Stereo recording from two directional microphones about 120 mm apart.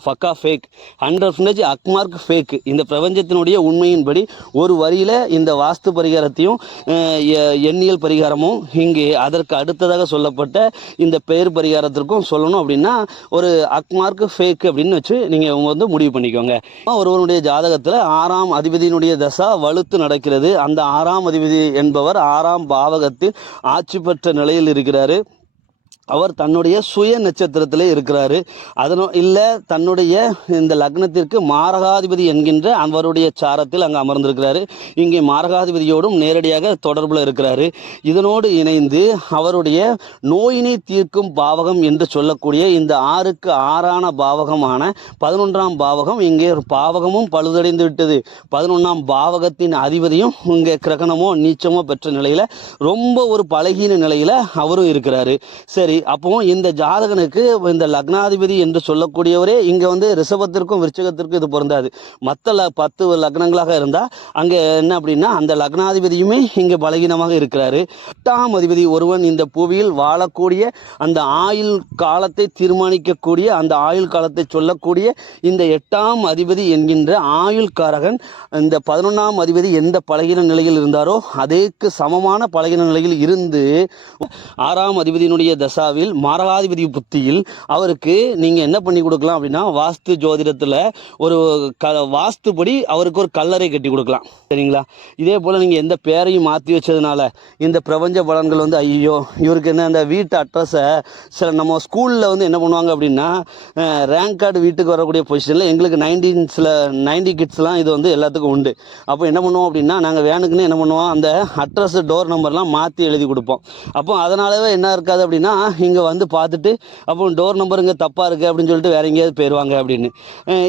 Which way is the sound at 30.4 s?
50° right (ahead or behind).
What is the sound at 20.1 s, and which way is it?
A man's voice, 55° right (ahead or behind).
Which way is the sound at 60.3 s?
40° right (ahead or behind).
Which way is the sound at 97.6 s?
25° right (ahead or behind).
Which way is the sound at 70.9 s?
40° right (ahead or behind).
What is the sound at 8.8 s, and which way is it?
A man's voice, 60° right (ahead or behind).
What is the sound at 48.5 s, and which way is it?
Speech, 60° right (ahead or behind).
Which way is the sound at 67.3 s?
60° right (ahead or behind).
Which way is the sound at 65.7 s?
40° right (ahead or behind).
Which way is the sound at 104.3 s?
40° right (ahead or behind).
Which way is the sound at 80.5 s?
45° right (ahead or behind).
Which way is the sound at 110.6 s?
35° right (ahead or behind).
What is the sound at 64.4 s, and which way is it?
A man's voice, 60° right (ahead or behind).